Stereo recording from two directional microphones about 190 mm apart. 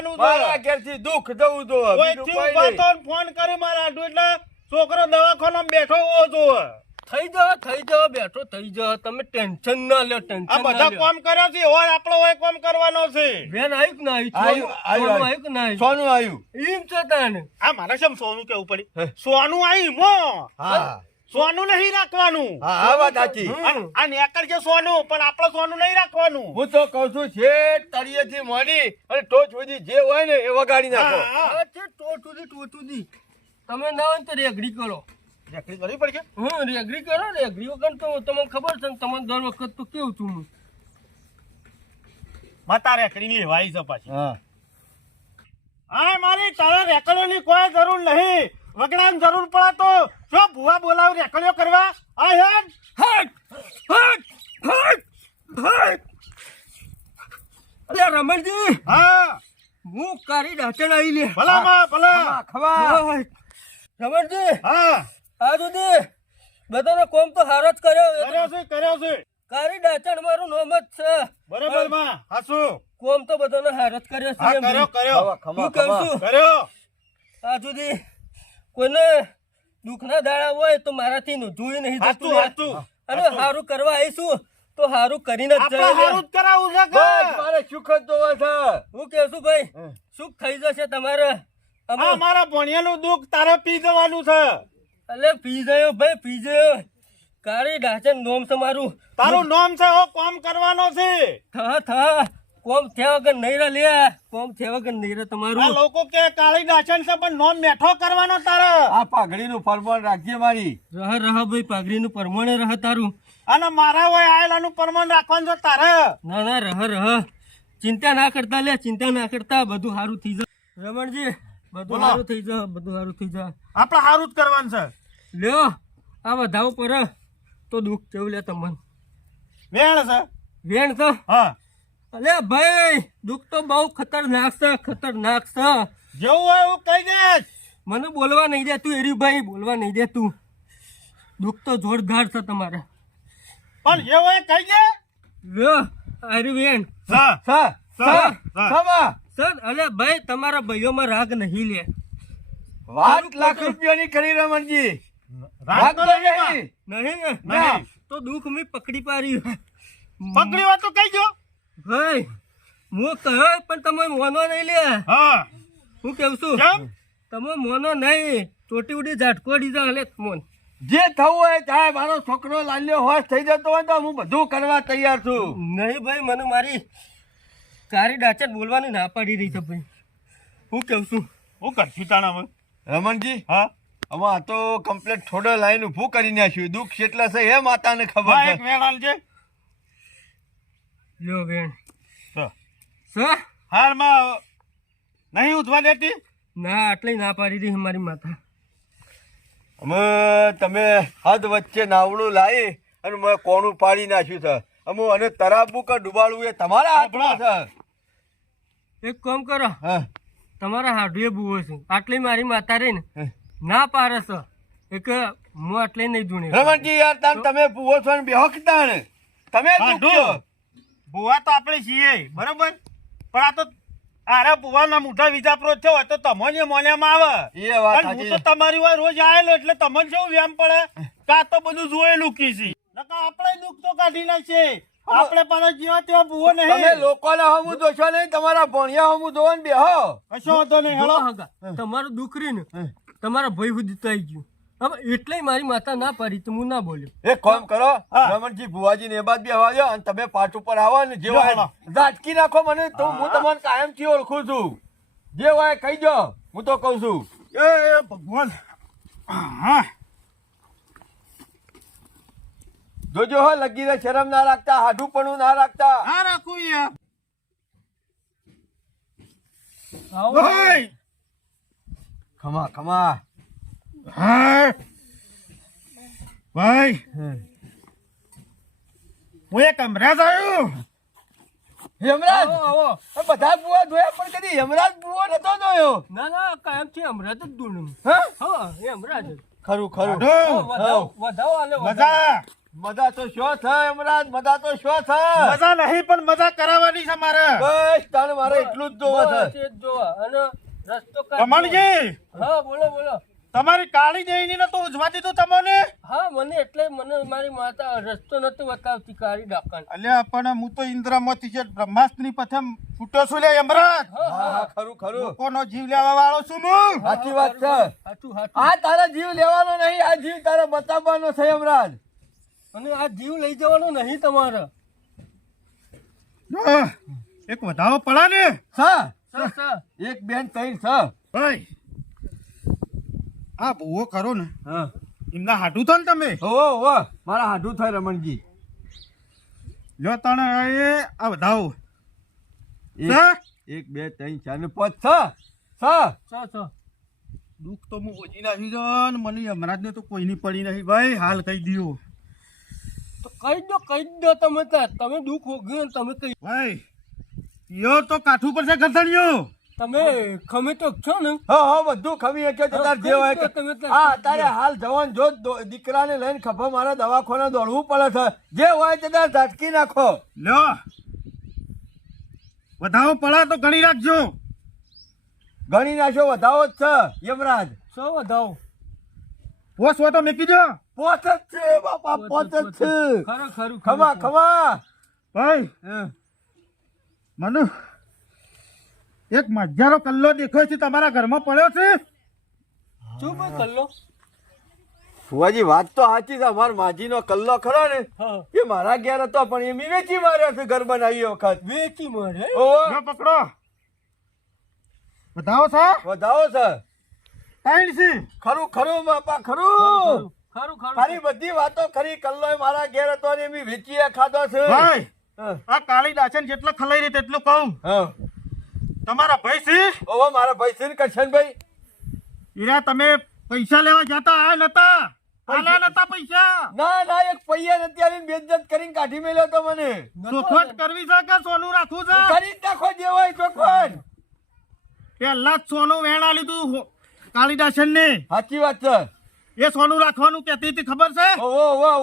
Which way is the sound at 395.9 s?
10° left (ahead or behind).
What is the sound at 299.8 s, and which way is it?
Speech, 15° left (ahead or behind).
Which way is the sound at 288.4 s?
10° left (ahead or behind).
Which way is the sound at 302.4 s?
10° left (ahead or behind).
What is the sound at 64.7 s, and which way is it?
Speech, 20° left (ahead or behind).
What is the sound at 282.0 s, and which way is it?
Speech, 10° right (ahead or behind).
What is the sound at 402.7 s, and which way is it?
A man's voice, 5° left (ahead or behind).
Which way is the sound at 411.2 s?
Centre (ahead or behind).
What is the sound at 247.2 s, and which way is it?
A man's voice, 10° right (ahead or behind).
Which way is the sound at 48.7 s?
20° left (ahead or behind).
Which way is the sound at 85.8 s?
15° left (ahead or behind).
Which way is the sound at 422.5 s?
25° left (ahead or behind).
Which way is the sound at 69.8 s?
10° left (ahead or behind).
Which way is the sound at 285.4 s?
Centre (ahead or behind).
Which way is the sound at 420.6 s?
10° right (ahead or behind).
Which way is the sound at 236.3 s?
15° left (ahead or behind).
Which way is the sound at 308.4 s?
10° left (ahead or behind).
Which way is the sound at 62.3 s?
10° right (ahead or behind).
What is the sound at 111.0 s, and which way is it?
Speech, 10° left (ahead or behind).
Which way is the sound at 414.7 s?
10° left (ahead or behind).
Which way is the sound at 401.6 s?
30° left (ahead or behind).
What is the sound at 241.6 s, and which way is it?
Speech, centre (ahead or behind).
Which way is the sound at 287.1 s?
15° left (ahead or behind).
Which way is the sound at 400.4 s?
5° left (ahead or behind).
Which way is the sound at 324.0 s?
15° left (ahead or behind).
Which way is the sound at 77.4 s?
10° left (ahead or behind).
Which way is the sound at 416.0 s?
5° left (ahead or behind).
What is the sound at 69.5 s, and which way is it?
Speech, 10° left (ahead or behind).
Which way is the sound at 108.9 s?
10° right (ahead or behind).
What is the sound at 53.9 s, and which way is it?
Speech, 10° left (ahead or behind).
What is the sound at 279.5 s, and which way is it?
Speech, 10° left (ahead or behind).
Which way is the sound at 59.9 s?
10° left (ahead or behind).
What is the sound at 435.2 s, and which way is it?
A man's voice, 10° left (ahead or behind).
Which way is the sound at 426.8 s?
5° right (ahead or behind).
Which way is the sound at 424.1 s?
10° left (ahead or behind).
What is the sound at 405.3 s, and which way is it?
A man's voice, 10° left (ahead or behind).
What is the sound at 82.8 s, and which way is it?
Speech, 5° left (ahead or behind).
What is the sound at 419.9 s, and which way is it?
Speech, centre (ahead or behind).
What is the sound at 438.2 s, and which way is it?
A man's voice, 5° right (ahead or behind).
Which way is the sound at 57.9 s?
10° left (ahead or behind).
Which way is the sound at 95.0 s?
5° left (ahead or behind).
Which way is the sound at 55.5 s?
10° left (ahead or behind).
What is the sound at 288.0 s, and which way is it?
Speech, 10° right (ahead or behind).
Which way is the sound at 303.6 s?
5° left (ahead or behind).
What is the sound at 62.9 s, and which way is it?
A man's voice, 10° left (ahead or behind).